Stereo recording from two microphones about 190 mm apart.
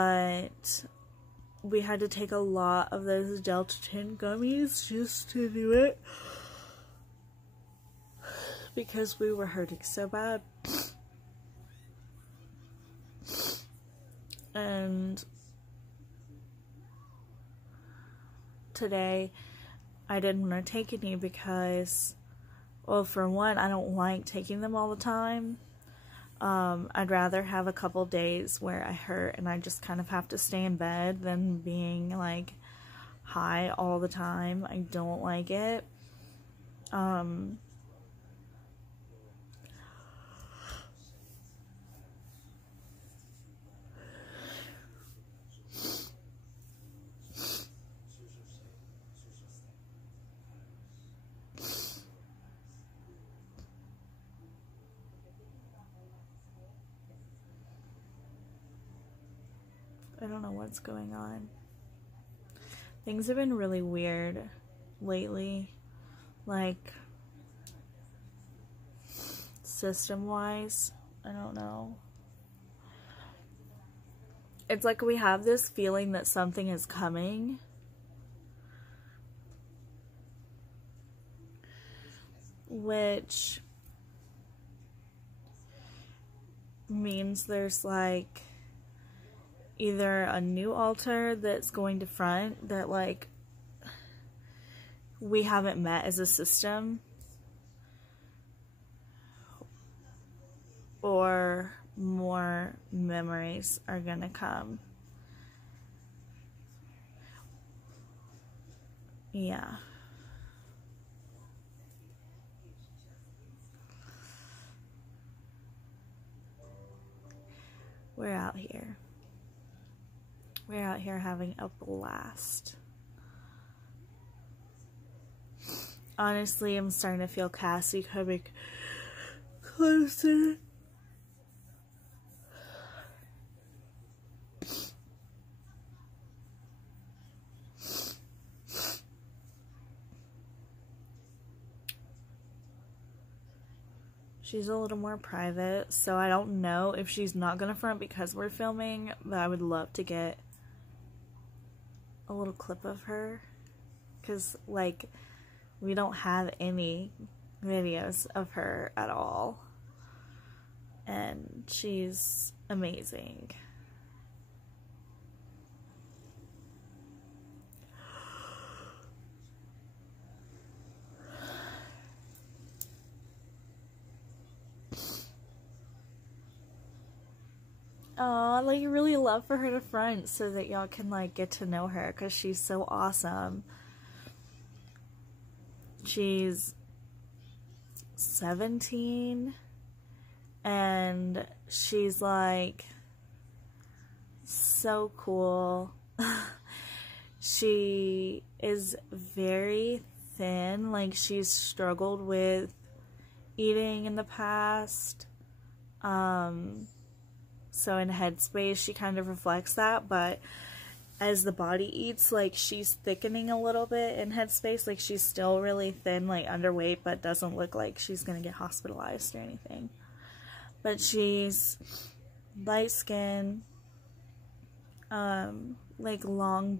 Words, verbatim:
but we had to take a lot of those Delta ten gummies just to do it because we were hurting so bad. And today I didn't want to take any because, well, for one, I don't like taking them all the time. Um, I'd rather have a couple days where I hurt and I just kind of have to stay in bed than being like high all the time. I don't like it. Um, I don't know what's going on. Things have been really weird lately, like system-wise. I don't know. It's like we have this feeling that something is coming. Which means there's like either a new altar that's going to front that like we haven't met as a system, or more memories are gonna come. Yeah. We're out here. We're out here having a blast. Honestly, I'm starting to feel Cassie coming closer. She's a little more private, so I don't know if she's not gonna front because we're filming, but I would love to get a little clip of her, because like we don't have any videos of her at all, and she's amazing. Oh, like, really love for her to front so that y'all can, like, get to know her, because she's so awesome. She's seventeen, and she's, like, so cool. She is very thin, like, she's struggled with eating in the past, um... so in Headspace, she kind of reflects that, but as the body eats, like, she's thickening a little bit in Headspace. Like, she's still really thin, like, underweight, but doesn't look like she's gonna get hospitalized or anything. But she's light skin, um, like, long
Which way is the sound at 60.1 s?
15° left (ahead or behind).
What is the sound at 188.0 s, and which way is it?
Speech, 15° left (ahead or behind).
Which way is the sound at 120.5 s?
10° left (ahead or behind).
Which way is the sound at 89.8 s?
10° left (ahead or behind).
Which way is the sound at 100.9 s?
15° left (ahead or behind).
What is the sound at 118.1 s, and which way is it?
Speech, 10° left (ahead or behind).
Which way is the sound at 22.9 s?
15° left (ahead or behind).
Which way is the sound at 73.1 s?
10° left (ahead or behind).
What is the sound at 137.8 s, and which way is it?
Snort, 20° left (ahead or behind).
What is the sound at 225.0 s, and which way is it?
A woman's voice, 10° left (ahead or behind).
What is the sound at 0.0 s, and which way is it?
Speech, 15° left (ahead or behind).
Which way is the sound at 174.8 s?
20° left (ahead or behind).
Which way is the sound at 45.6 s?
20° left (ahead or behind).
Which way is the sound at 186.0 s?
10° left (ahead or behind).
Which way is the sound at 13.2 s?
15° left (ahead or behind).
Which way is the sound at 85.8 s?
15° left (ahead or behind).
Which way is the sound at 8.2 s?
20° left (ahead or behind).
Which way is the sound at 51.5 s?
20° left (ahead or behind).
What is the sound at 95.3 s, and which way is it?
Speech, 10° left (ahead or behind).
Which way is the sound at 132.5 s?
20° left (ahead or behind).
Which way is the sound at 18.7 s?
15° left (ahead or behind).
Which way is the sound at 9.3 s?
15° left (ahead or behind).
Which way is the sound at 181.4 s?
15° left (ahead or behind).